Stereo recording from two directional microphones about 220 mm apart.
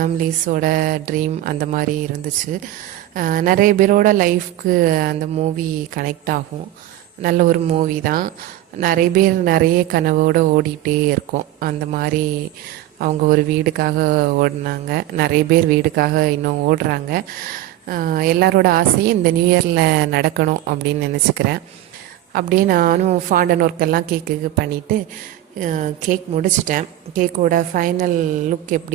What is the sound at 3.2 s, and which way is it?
A woman's voice, 40° right (ahead or behind).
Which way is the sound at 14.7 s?
45° right (ahead or behind).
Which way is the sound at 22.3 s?
40° right (ahead or behind).